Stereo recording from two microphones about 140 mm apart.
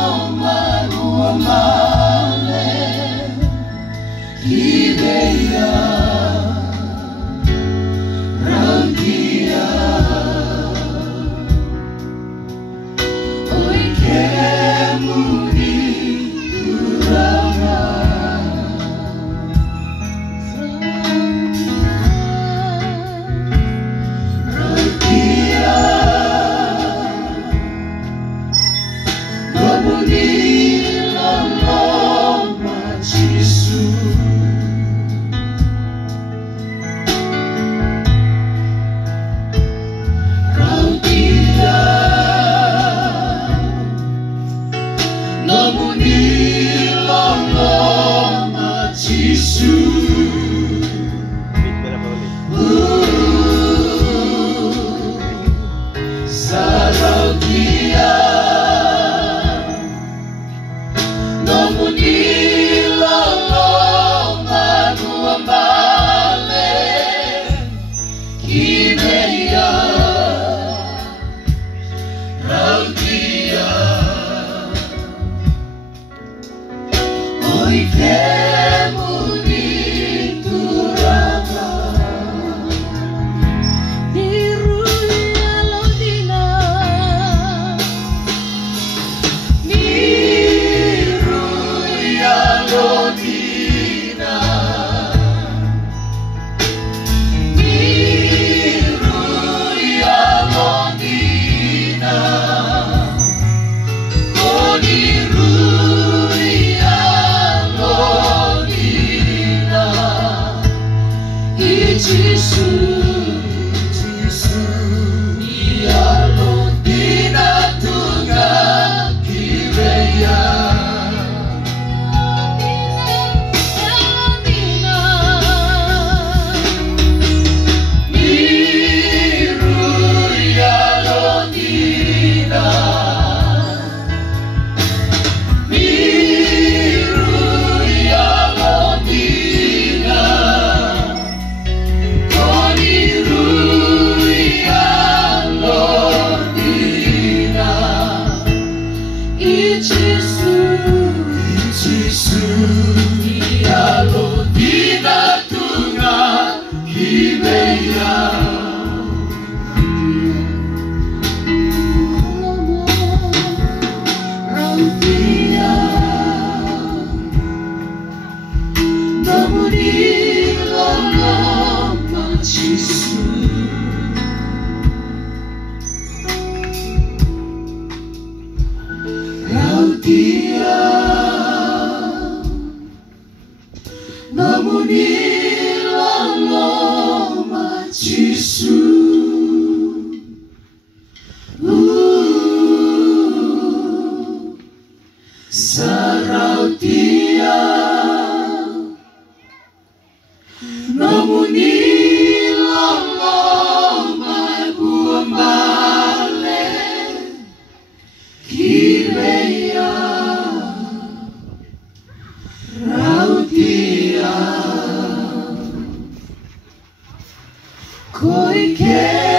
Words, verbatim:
Koi ke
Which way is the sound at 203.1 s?
5° right (ahead or behind).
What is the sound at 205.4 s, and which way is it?
A capella, 10° right (ahead or behind).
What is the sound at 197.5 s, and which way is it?
Music, 5° left (ahead or behind).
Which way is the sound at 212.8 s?
5° right (ahead or behind).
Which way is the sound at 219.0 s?
Centre (ahead or behind).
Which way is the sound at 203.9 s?
10° right (ahead or behind).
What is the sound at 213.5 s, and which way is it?
Choir, 5° right (ahead or behind).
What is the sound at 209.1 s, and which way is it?
Choir, 10° right (ahead or behind).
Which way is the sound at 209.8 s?
10° right (ahead or behind).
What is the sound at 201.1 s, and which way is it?
A capella, 15° right (ahead or behind).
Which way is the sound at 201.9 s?
20° right (ahead or behind).